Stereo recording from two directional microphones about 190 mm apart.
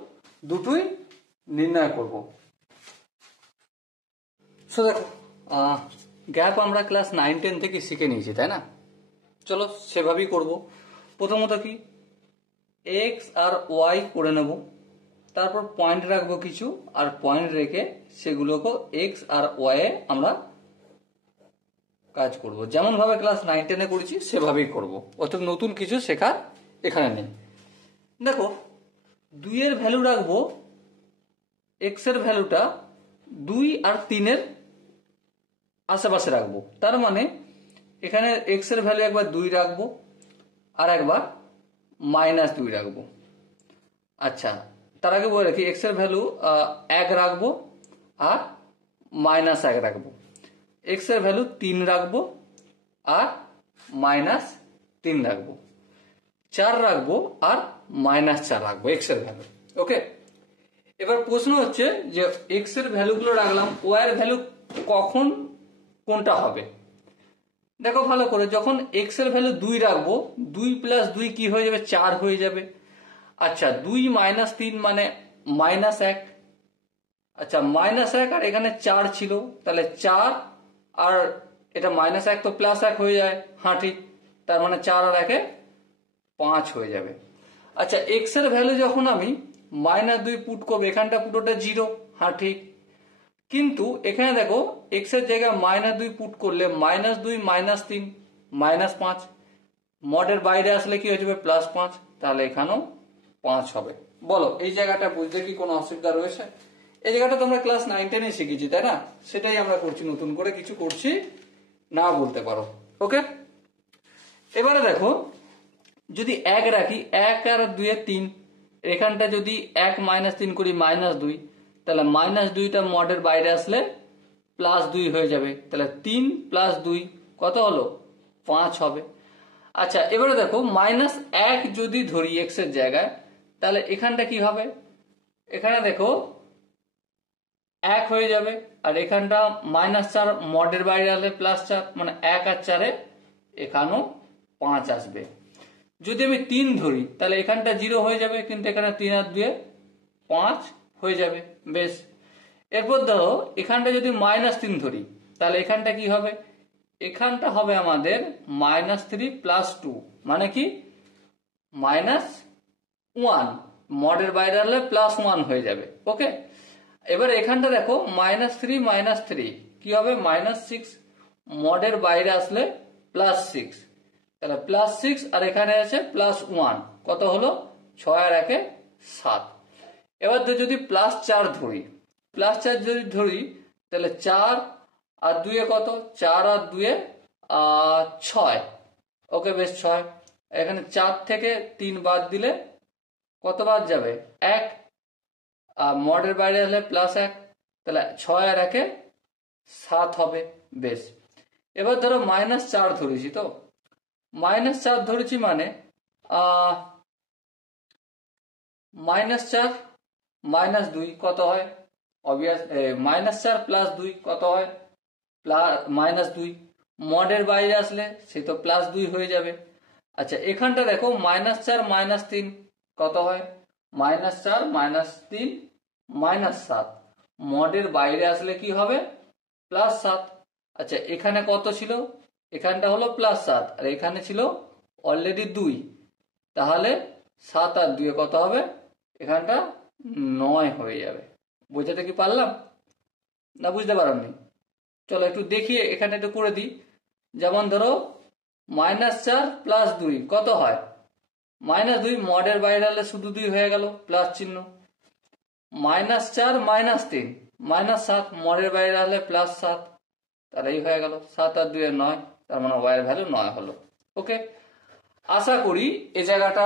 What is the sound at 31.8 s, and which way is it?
Speech, 45° left (ahead or behind).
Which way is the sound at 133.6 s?
45° left (ahead or behind).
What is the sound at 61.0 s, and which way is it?
Speech, 50° left (ahead or behind).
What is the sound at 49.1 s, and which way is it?
A man's voice, 45° left (ahead or behind).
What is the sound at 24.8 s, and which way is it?
Speech, centre (ahead or behind).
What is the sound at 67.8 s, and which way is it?
Speech, 40° left (ahead or behind).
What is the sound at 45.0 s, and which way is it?
A man's voice, 45° left (ahead or behind).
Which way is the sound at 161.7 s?
45° left (ahead or behind).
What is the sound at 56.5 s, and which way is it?
A man's voice, 45° left (ahead or behind).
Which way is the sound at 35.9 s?
40° left (ahead or behind).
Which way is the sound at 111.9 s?
40° left (ahead or behind).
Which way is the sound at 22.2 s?
40° left (ahead or behind).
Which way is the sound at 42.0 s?
45° left (ahead or behind).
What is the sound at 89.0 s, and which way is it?
Speech, 45° left (ahead or behind).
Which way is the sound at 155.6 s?
35° left (ahead or behind).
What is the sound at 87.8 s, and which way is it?
Speech, 30° left (ahead or behind).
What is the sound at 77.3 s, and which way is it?
Speech, 40° left (ahead or behind).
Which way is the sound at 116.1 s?
40° left (ahead or behind).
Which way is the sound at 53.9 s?
55° left (ahead or behind).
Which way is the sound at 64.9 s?
40° left (ahead or behind).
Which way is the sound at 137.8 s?
35° left (ahead or behind).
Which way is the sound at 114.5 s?
40° left (ahead or behind).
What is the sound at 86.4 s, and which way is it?
Speech, 45° left (ahead or behind).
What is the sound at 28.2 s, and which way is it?
A man's voice, 40° left (ahead or behind).